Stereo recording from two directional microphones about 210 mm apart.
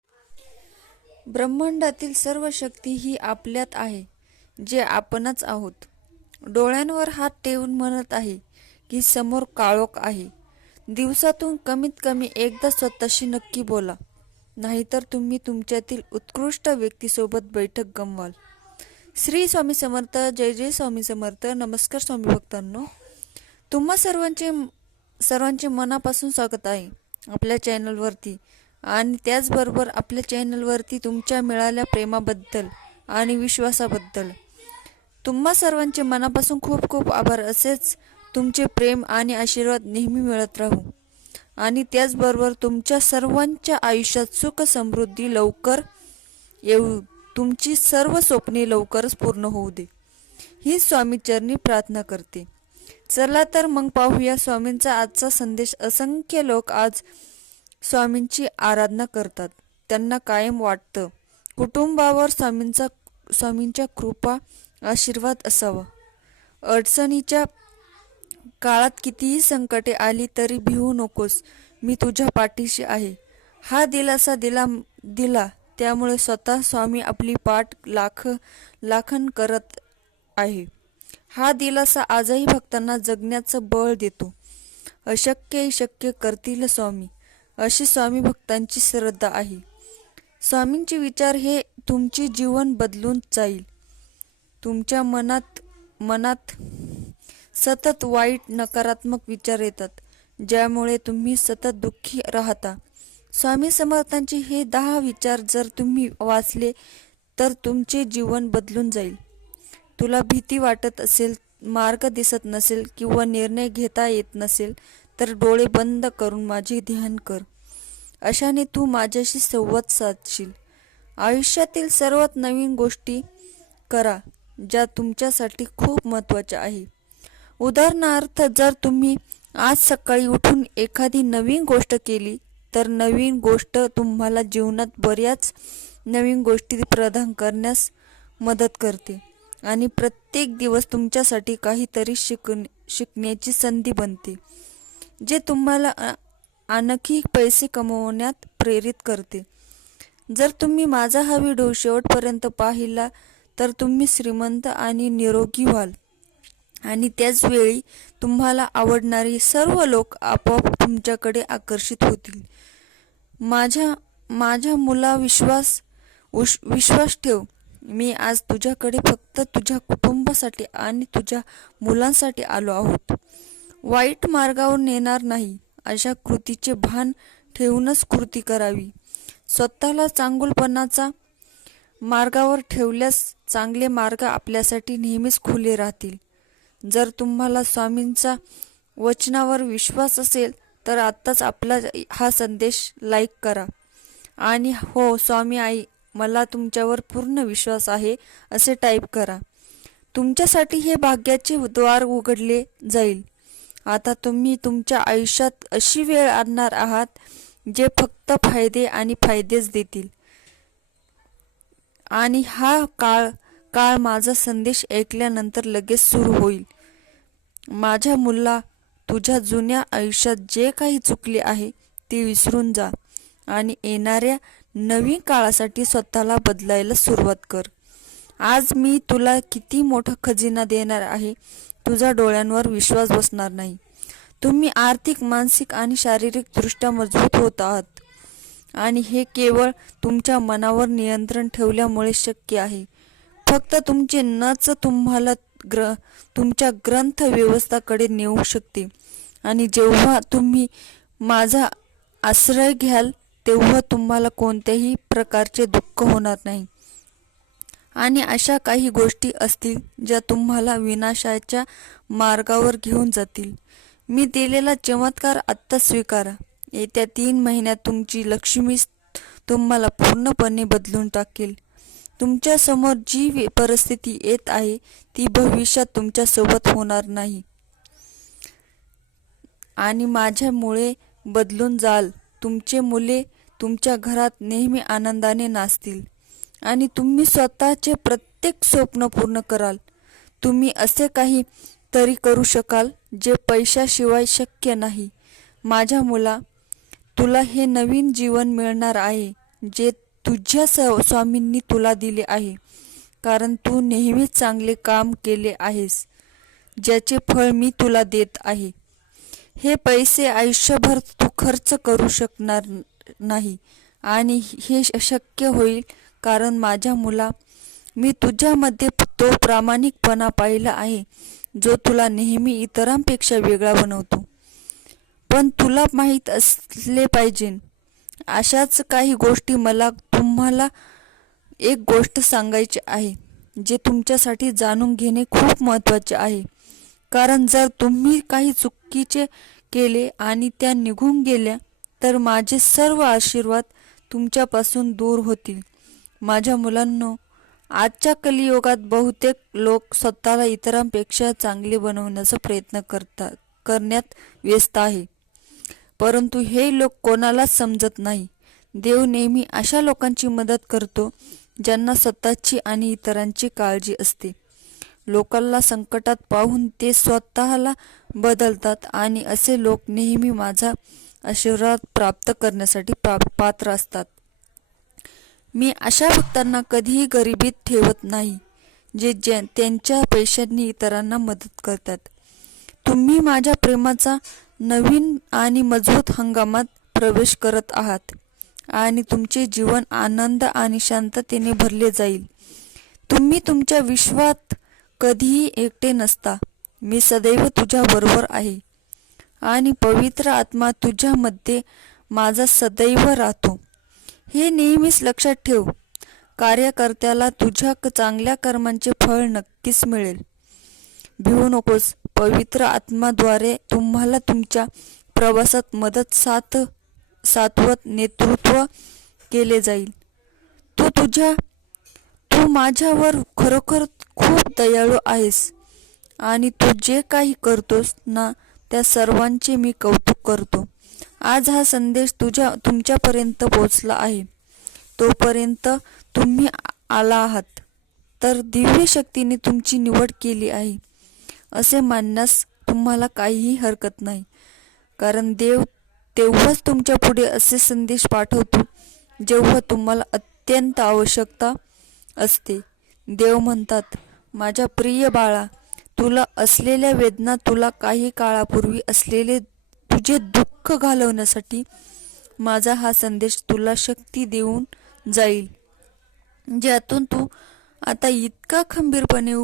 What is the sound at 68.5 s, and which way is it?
A woman's voice, 50° right (ahead or behind).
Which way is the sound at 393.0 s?
55° right (ahead or behind).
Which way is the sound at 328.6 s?
50° right (ahead or behind).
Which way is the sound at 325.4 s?
55° right (ahead or behind).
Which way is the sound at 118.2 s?
45° right (ahead or behind).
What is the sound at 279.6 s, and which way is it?
Speech, 50° right (ahead or behind).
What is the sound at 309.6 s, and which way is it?
Speech, 55° right (ahead or behind).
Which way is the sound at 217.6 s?
45° right (ahead or behind).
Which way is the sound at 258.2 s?
50° right (ahead or behind).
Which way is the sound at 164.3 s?
45° right (ahead or behind).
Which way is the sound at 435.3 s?
55° right (ahead or behind).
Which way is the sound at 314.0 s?
50° right (ahead or behind).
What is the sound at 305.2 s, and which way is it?
Speech, 55° right (ahead or behind).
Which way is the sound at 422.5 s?
50° right (ahead or behind).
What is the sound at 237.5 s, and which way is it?
Music, 50° right (ahead or behind).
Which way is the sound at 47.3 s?
45° right (ahead or behind).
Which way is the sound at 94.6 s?
45° right (ahead or behind).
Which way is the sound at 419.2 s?
55° right (ahead or behind).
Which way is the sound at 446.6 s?
55° right (ahead or behind).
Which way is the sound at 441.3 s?
50° right (ahead or behind).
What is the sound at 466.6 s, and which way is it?
Speech, 50° right (ahead or behind).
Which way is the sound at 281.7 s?
50° right (ahead or behind).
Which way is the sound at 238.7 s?
50° right (ahead or behind).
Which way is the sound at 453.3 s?
50° right (ahead or behind).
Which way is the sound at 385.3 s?
55° right (ahead or behind).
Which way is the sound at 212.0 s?
50° right (ahead or behind).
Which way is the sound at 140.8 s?
45° right (ahead or behind).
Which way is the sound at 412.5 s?
50° right (ahead or behind).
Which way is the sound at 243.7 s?
50° right (ahead or behind).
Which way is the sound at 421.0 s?
55° right (ahead or behind).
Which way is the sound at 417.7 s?
55° right (ahead or behind).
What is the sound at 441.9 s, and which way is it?
A woman's voice, 50° right (ahead or behind).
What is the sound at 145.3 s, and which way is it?
A woman's voice, 50° right (ahead or behind).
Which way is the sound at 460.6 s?
55° right (ahead or behind).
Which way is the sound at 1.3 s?
35° right (ahead or behind).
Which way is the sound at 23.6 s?
40° right (ahead or behind).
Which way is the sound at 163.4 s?
45° right (ahead or behind).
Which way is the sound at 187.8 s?
50° right (ahead or behind).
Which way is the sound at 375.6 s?
50° right (ahead or behind).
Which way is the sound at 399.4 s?
55° right (ahead or behind).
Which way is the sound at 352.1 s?
50° right (ahead or behind).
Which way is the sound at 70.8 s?
45° right (ahead or behind).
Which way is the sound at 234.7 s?
50° right (ahead or behind).